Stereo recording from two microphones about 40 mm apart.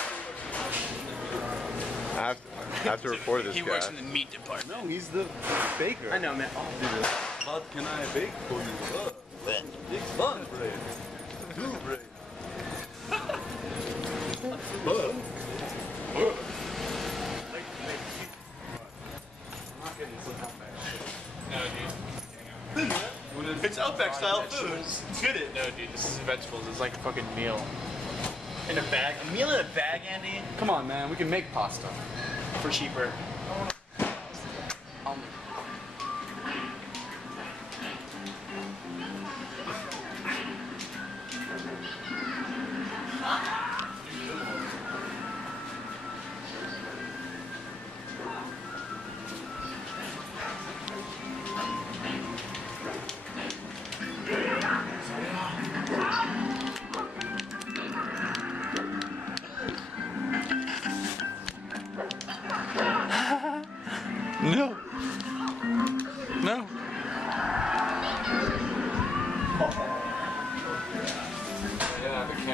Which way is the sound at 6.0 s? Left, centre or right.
Centre.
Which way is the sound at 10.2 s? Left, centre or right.
Left.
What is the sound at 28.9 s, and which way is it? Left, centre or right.
Speech, right.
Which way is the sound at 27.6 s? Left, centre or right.
Centre.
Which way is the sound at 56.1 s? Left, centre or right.
Right.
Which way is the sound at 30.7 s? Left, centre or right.
Right.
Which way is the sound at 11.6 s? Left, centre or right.
Left.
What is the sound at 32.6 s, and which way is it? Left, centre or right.
Speech, centre.